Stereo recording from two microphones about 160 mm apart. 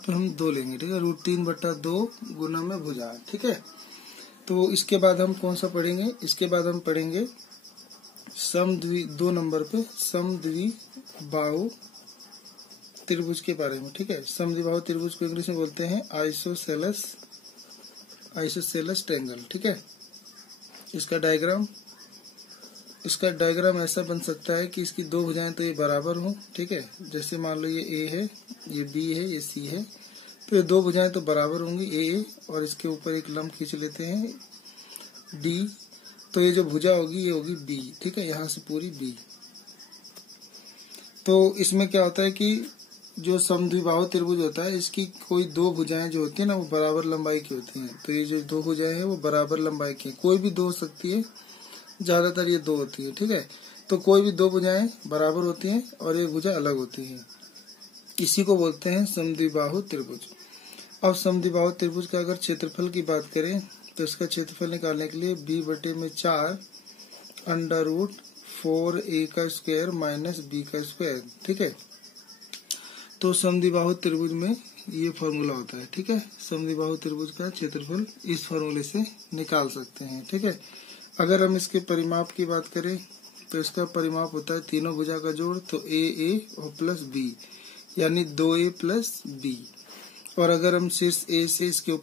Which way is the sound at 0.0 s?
45° left (ahead or behind).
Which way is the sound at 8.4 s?
40° left (ahead or behind).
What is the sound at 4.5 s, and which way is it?
Speech, 40° left (ahead or behind).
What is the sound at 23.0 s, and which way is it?
Speech, 40° left (ahead or behind).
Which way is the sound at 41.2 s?
45° left (ahead or behind).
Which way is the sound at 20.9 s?
40° left (ahead or behind).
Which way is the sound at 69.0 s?
45° left (ahead or behind).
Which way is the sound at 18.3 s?
40° left (ahead or behind).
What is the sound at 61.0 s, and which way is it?
Speech, 40° left (ahead or behind).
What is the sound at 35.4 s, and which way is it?
Speech, 40° left (ahead or behind).